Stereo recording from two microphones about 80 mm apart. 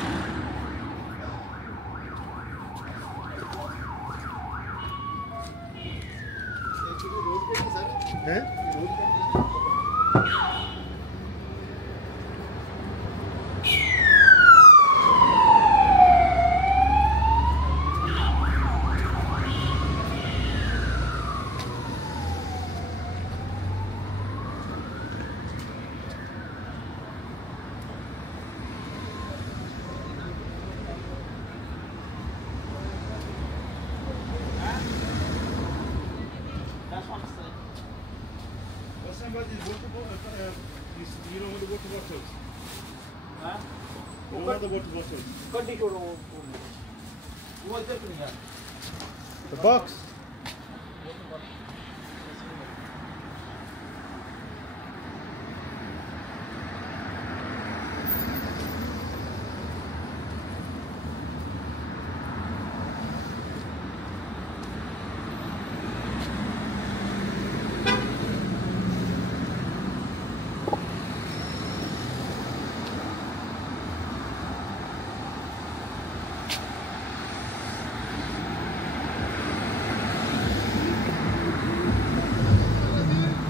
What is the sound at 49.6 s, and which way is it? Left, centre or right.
Speech, left.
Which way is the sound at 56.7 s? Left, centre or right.
Left.